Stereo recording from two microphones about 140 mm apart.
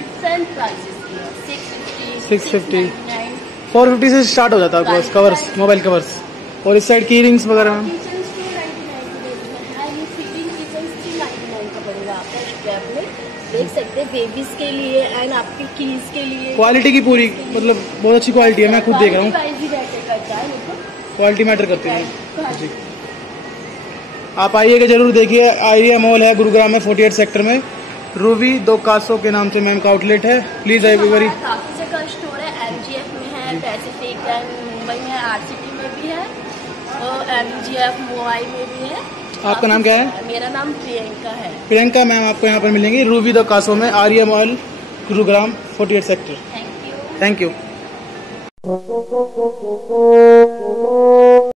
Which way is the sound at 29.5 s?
90° left.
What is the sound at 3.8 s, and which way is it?
A man's voice, 25° left (ahead or behind).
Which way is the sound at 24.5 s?
40° left (ahead or behind).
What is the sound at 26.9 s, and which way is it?
Speech, 90° left.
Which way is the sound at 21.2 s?
90° left.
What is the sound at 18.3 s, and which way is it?
Speech, 90° left.